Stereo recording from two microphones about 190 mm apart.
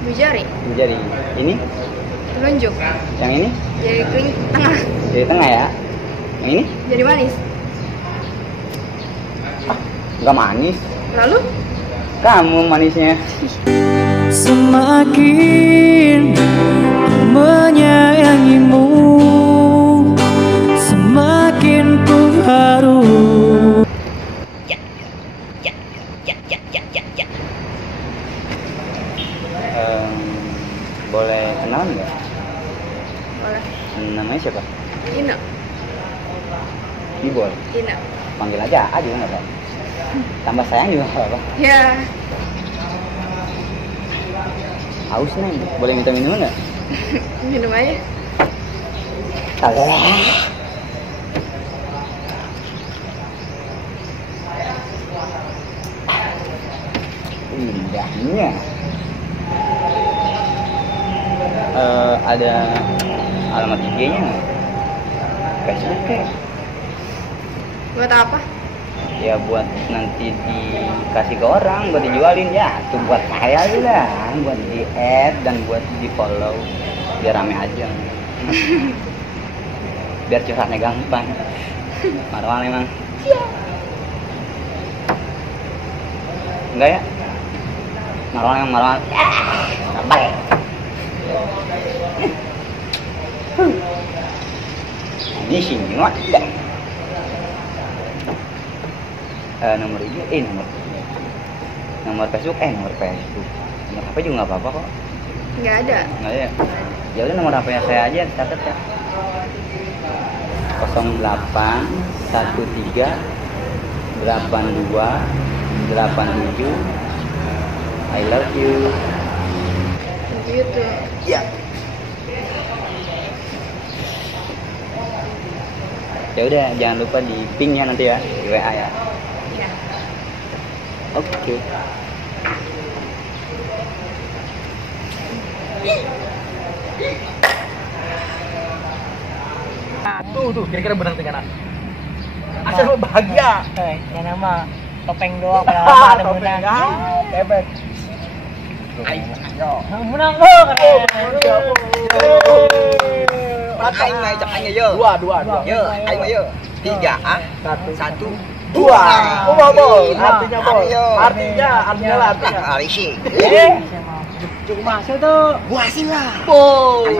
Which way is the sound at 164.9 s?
Centre (ahead or behind).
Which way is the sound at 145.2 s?
5° right (ahead or behind).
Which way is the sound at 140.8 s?
5° left (ahead or behind).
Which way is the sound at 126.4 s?
25° left (ahead or behind).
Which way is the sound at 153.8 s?
Centre (ahead or behind).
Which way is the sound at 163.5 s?
10° right (ahead or behind).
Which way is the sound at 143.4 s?
5° right (ahead or behind).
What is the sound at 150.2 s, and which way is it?
Speech, 5° right (ahead or behind).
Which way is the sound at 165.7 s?
10° right (ahead or behind).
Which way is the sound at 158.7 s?
Centre (ahead or behind).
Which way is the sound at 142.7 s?
10° left (ahead or behind).